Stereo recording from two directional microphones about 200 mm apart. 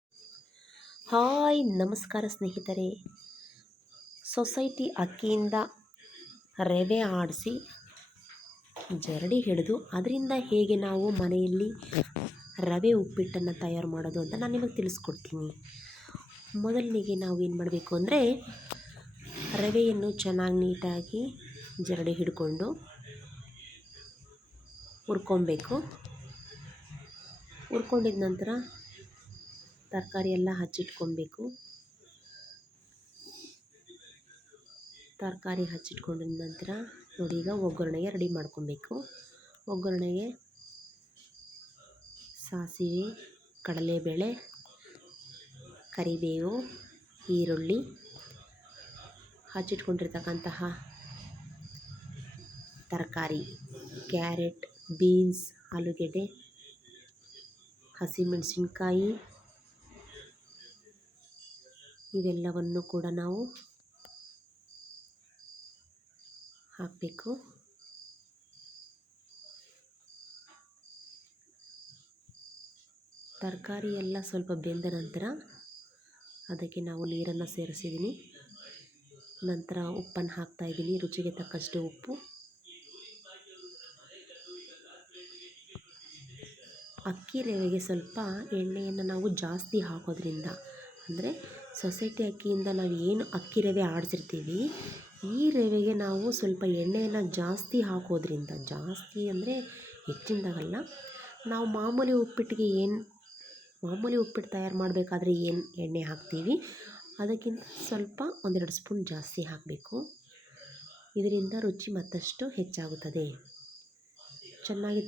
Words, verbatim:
Hi ನಮಸ್ಕಾರ ಸ್ನೇಹಿತರೆ. Society ಅಕ್ಕಿಯಿಂದ ರವೆ ಆಡಿಸಿ ಜರಡಿ ಹಿಡಿದು ಅದರಿಂದ ಹೇಗೆ ನಾವು ಮನೆಯಲ್ಲಿ ರವೆ ಉಪ್ಪಿಟ್ಟನ್ನು ತಯಾರು ಮಾಡೋದು ಅಂತ ನಾನು ನಿಮಗೆ ತಿಳಿಸ್ಕೊಡ್ತೀನಿ. ಮೊದಲನಿಗೆ ನಾವು ಏನು ಮಾಡಬೇಕು ಅಂದರೆ ರವೆಯನ್ನು ಚೆನ್ನಾಗಿ ನೀಟಾಗಿ ಜರಡಿ ಹಿಡ್ಕೊಂಡು ಹುರ್ಕೊಬೇಕು. ಹುರ್ಕೊಂಡಿದ ನಂತರ ತರಕಾರಿ ಎಲ್ಲ ಹಚ್ಚಿಟ್ಕೊಬೇಕು. ತರಕಾರಿ ಹಚ್ಚಿಟ್ಕೊಂಡಿದ ನಂತರ ನೋಡಿ, ಈಗ ಒಗ್ಗರಣೆಗೆ ರೆಡಿ ಮಾಡ್ಕೊಬೇಕು. ಒಗ್ಗರಣೆಗೆ ಸಾಸಿವೆ, ಕಡಲೆಬೇಳೆ, ಕರಿಬೇವು, ಈರುಳ್ಳಿ, ಹಚ್ಚಿಟ್ಕೊಂಡಿರ್ತಕ್ಕಂತಹ ತರಕಾರಿ ಕ್ಯಾರೆಟ್, ಬೀನ್ಸ್, ಆಲೂಗೆಡ್ಡೆ, ಹಸಿಮೆಣಸಿನ್ಕಾಯಿ ಇವೆಲ್ಲವನ್ನು ಕೂಡ ನಾವು ಹಾಕಬೇಕು. ತರಕಾರಿ ಎಲ್ಲ ಸ್ವಲ್ಪ ಬೆಂದ ನಂತರ ಅದಕ್ಕೆ ನಾವು ನೀರನ್ನು ಸೇರಿಸಿದ್ದೀನಿ. ನಂತರ ಉಪ್ಪನ್ನು ಹಾಕ್ತಾಯಿದ್ದೀನಿ, ರುಚಿಗೆ ತಕ್ಕಷ್ಟು ಉಪ್ಪು. ಅಕ್ಕಿ ರವೆಗೆ ಸ್ವಲ್ಪ ಎಣ್ಣೆಯನ್ನು ನಾವು ಜಾಸ್ತಿ ಹಾಕೋದ್ರಿಂದ, ಅಂದರೆ ಸೊಸೈಟಿ ಅಕ್ಕಿಯಿಂದ ನಾವು ಏನು ಅಕ್ಕಿ ರವೆ ಆಡಿಸಿರ್ತೀವಿ, ಈ ರವೆಗೆ ನಾವು ಸ್ವಲ್ಪ ಎಣ್ಣೆಯನ್ನು ಜಾಸ್ತಿ ಹಾಕೋದ್ರಿಂದ, ಜಾಸ್ತಿ ಅಂದರೆ ಹೆಚ್ಚಿನದಾಗಲ್ಲ, ನಾವು ಮಾಮೂಲಿ ಉಪ್ಪಿಟ್ಟಿಗೆ ಏನು ಮಾಮೂಲಿ ಉಪ್ಪಿಟ್ಟು ತಯಾರು ಮಾಡಬೇಕಾದ್ರೆ ಏನು ಎಣ್ಣೆ ಹಾಕ್ತೀವಿ ಅದಕ್ಕಿಂತ ಸ್ವಲ್ಪ ಒಂದೆರಡು ಸ್ಪೂನ್ ಜಾಸ್ತಿ ಹಾಕಬೇಕು. ಇದರಿಂದ ರುಚಿ ಮತ್ತಷ್ಟು ಹೆಚ್ಚಾಗುತ್ತದೆ. ಚೆನ್ನಾಗಿ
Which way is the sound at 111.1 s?
15° right (ahead or behind).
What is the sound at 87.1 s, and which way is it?
A woman's voice, 10° right (ahead or behind).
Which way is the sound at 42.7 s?
15° right (ahead or behind).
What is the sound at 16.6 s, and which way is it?
Speech, centre (ahead or behind).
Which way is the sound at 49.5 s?
10° right (ahead or behind).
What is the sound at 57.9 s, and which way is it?
Speech, 5° right (ahead or behind).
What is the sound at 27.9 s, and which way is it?
Speech, 5° right (ahead or behind).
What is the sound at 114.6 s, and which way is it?
Speech, 15° right (ahead or behind).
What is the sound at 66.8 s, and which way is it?
Speech, 10° right (ahead or behind).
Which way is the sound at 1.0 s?
Centre (ahead or behind).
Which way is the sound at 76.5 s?
10° right (ahead or behind).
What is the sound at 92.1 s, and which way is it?
Speech, 10° right (ahead or behind).